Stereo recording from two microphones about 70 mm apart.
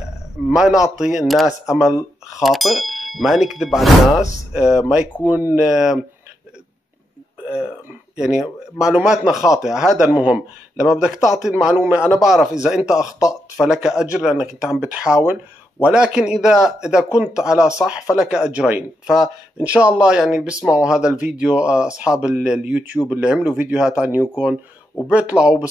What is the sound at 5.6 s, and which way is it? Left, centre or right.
Speech, centre.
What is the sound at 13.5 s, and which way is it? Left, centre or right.
Speech, centre.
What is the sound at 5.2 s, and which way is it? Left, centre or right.
Speech, right.